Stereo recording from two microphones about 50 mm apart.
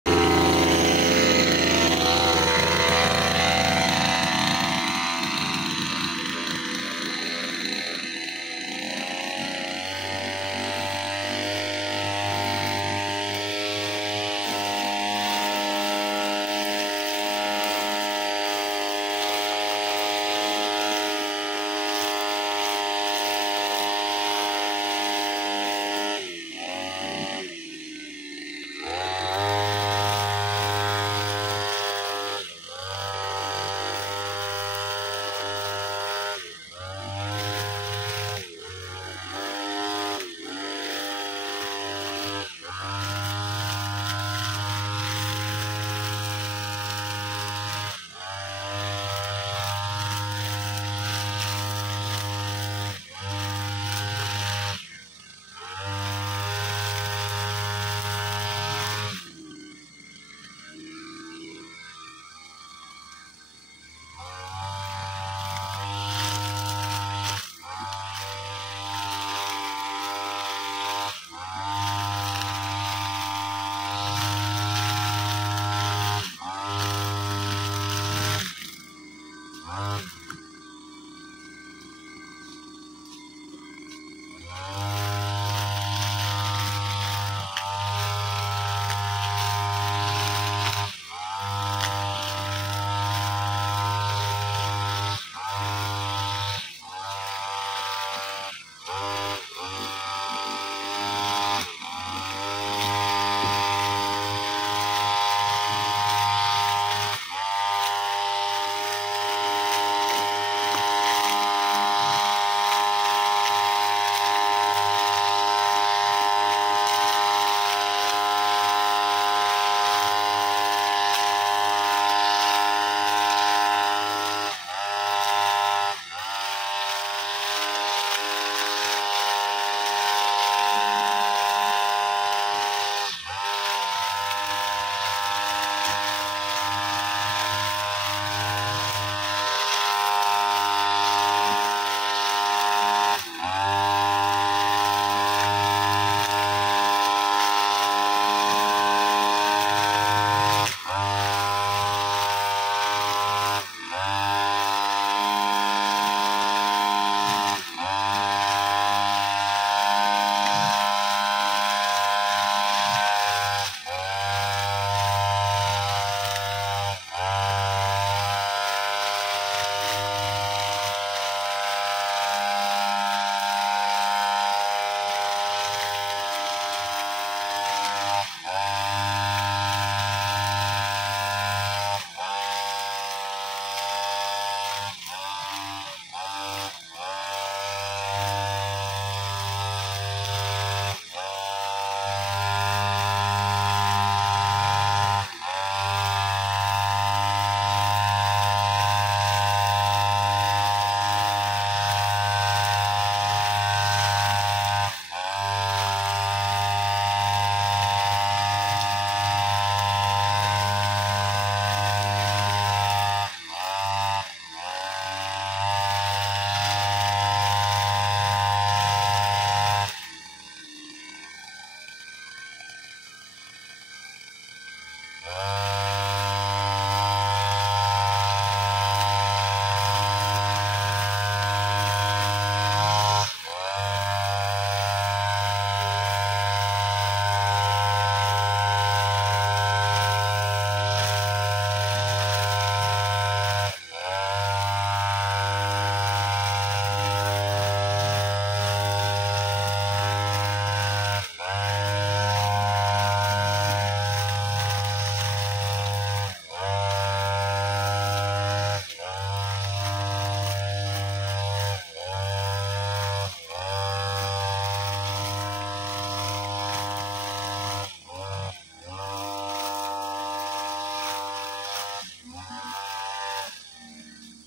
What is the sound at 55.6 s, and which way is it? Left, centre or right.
Chainsaw, right.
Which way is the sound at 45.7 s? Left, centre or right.
Right.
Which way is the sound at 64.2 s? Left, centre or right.
Right.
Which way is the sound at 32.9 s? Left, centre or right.
Right.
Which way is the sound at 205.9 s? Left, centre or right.
Right.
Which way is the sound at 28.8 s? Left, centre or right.
Right.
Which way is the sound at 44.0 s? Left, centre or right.
Right.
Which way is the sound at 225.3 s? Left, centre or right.
Right.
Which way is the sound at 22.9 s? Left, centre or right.
Right.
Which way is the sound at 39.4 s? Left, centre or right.
Right.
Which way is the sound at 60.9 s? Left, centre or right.
Right.